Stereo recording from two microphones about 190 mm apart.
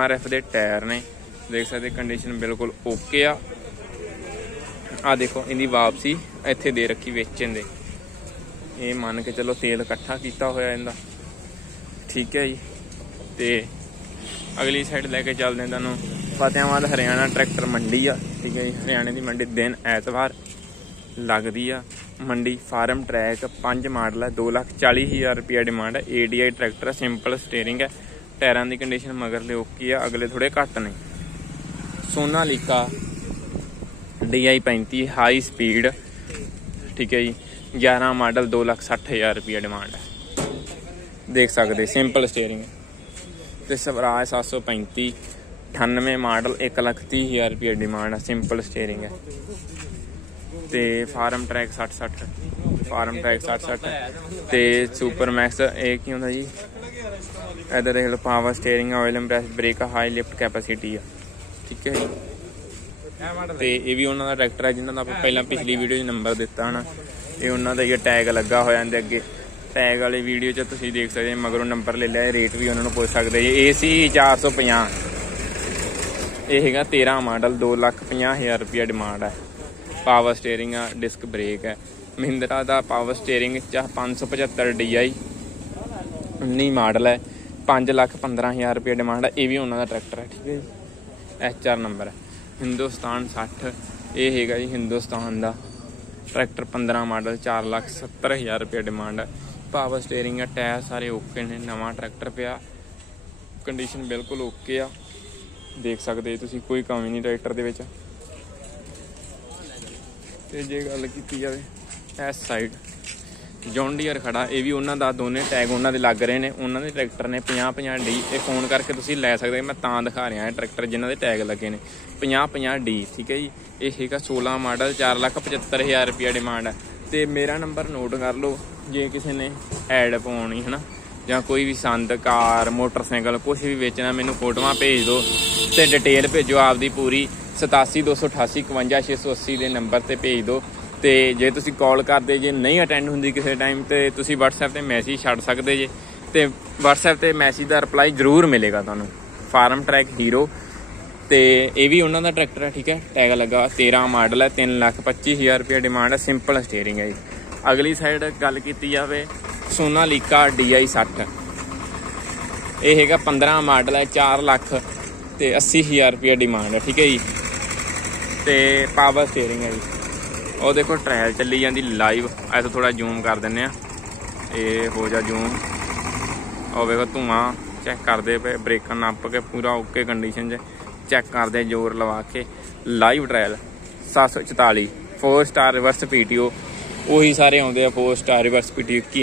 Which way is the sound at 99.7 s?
20° right (ahead or behind).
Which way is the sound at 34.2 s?
10° right (ahead or behind).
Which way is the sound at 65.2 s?
35° right (ahead or behind).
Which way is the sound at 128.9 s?
25° left (ahead or behind).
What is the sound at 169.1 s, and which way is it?
A man's voice, 35° right (ahead or behind).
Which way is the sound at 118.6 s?
10° right (ahead or behind).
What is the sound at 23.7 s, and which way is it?
Speech, 15° right (ahead or behind).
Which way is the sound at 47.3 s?
30° right (ahead or behind).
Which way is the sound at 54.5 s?
5° right (ahead or behind).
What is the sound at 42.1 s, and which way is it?
A man's voice, 35° right (ahead or behind).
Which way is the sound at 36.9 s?
5° left (ahead or behind).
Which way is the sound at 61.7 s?
20° right (ahead or behind).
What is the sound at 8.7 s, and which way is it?
Speech, 15° right (ahead or behind).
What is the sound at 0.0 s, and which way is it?
Speech, 5° right (ahead or behind).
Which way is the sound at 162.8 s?
35° right (ahead or behind).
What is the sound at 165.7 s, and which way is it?
Speech, 40° right (ahead or behind).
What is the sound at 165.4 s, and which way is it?
Speech, 50° right (ahead or behind).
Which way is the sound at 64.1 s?
25° right (ahead or behind).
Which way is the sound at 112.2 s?
Centre (ahead or behind).